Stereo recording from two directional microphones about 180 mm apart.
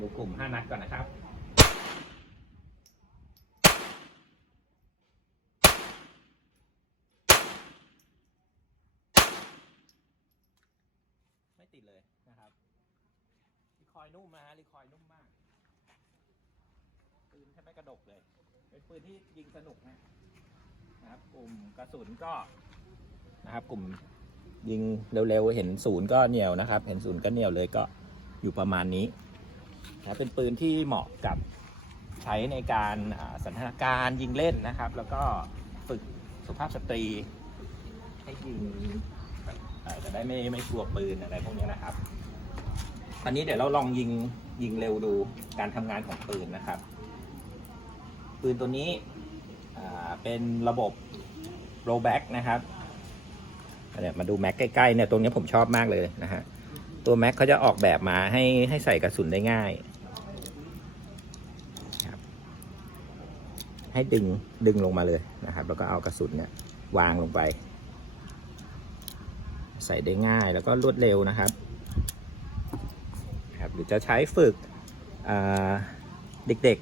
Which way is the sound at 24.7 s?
15° right (ahead or behind).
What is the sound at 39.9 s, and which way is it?
Speech, 10° right (ahead or behind).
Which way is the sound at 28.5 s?
20° right (ahead or behind).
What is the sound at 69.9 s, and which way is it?
Speech, 30° right (ahead or behind).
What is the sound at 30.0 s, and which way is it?
Speech, 25° right (ahead or behind).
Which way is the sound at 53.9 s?
Centre (ahead or behind).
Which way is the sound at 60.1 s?
15° left (ahead or behind).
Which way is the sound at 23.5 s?
Centre (ahead or behind).